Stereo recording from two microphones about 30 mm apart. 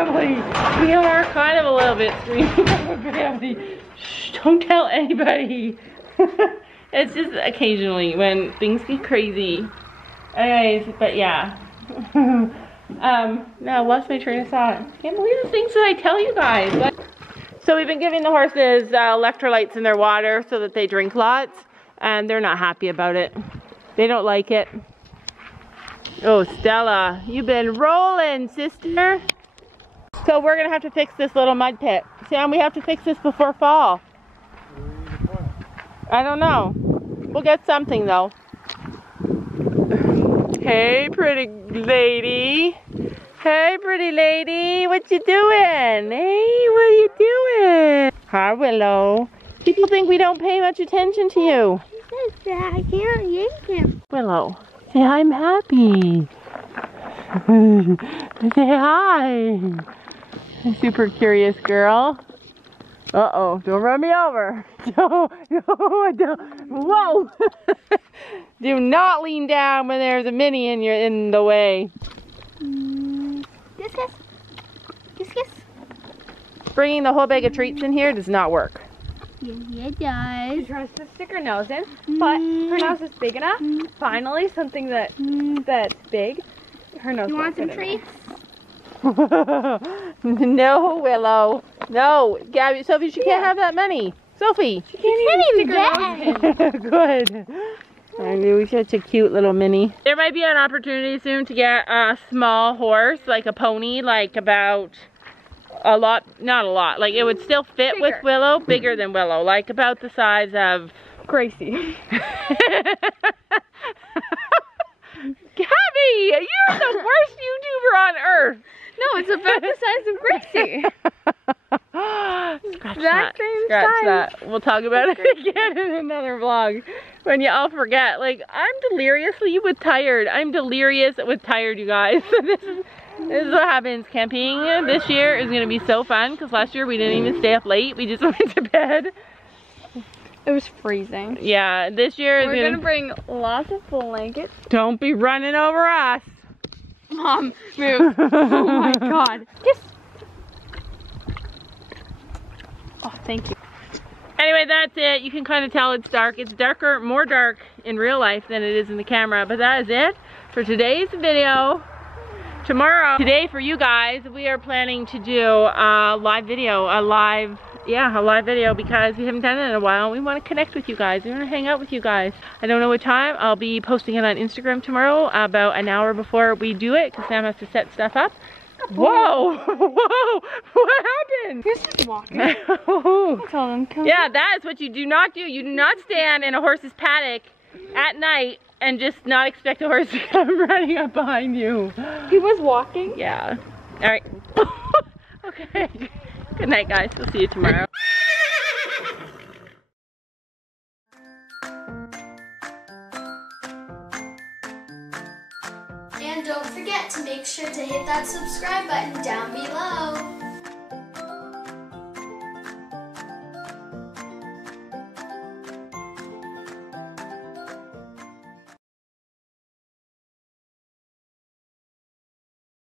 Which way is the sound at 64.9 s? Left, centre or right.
Centre.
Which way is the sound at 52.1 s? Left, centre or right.
Left.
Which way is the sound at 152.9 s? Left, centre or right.
Left.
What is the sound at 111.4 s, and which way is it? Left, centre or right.
Speech, left.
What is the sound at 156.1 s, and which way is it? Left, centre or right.
Speech, centre.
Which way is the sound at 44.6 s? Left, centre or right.
Right.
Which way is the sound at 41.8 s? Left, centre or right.
Right.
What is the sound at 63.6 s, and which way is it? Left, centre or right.
Speech, right.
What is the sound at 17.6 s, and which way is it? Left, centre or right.
A woman's voice, right.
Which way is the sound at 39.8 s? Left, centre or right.
Right.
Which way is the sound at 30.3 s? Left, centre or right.
Right.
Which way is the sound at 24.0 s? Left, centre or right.
Right.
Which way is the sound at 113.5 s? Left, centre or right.
Centre.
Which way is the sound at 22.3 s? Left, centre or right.
Right.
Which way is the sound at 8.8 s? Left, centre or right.
Centre.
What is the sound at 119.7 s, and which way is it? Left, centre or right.
Speech, left.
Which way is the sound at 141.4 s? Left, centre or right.
Centre.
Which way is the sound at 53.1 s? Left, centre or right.
Left.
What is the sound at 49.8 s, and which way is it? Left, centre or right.
Speech, right.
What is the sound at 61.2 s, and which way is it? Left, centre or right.
A woman's voice, centre.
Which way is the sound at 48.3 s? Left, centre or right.
Centre.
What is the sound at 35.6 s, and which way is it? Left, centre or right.
Clip-clop, right.